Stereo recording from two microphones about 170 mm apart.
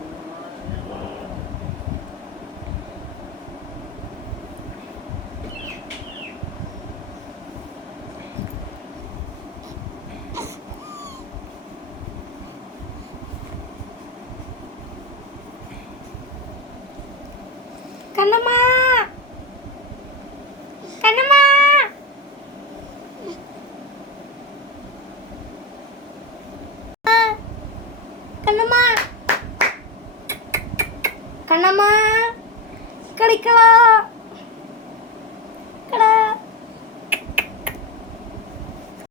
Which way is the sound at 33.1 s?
10° right (ahead or behind).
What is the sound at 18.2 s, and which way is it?
Cat, 15° left (ahead or behind).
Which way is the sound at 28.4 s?
15° right (ahead or behind).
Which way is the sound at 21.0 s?
5° left (ahead or behind).